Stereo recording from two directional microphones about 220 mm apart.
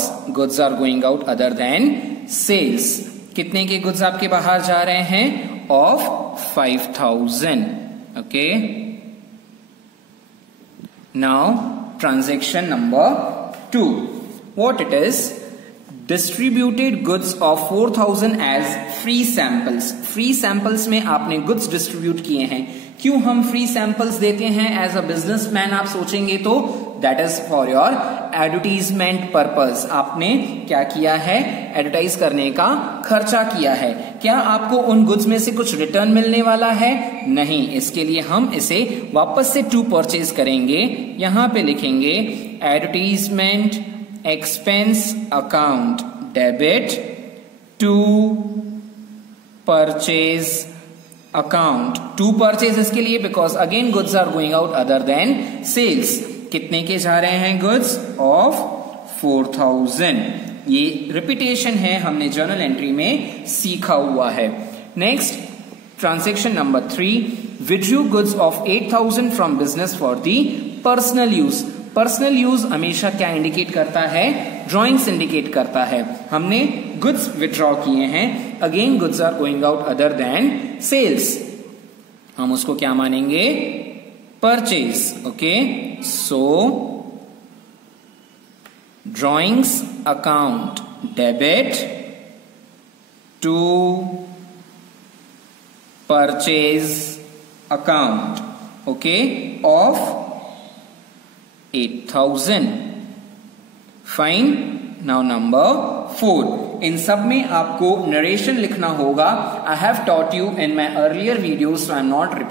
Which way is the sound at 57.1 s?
25° right (ahead or behind).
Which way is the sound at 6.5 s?
35° right (ahead or behind).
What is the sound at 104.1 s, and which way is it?
A man's voice, 20° right (ahead or behind).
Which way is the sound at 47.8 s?
25° right (ahead or behind).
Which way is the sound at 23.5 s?
15° right (ahead or behind).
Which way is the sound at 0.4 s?
20° right (ahead or behind).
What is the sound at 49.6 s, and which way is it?
A man's voice, 25° right (ahead or behind).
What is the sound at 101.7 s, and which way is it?
A man's voice, 25° right (ahead or behind).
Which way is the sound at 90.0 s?
25° right (ahead or behind).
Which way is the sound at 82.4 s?
20° right (ahead or behind).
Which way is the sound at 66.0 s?
15° right (ahead or behind).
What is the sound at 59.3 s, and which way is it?
A man's voice, 35° right (ahead or behind).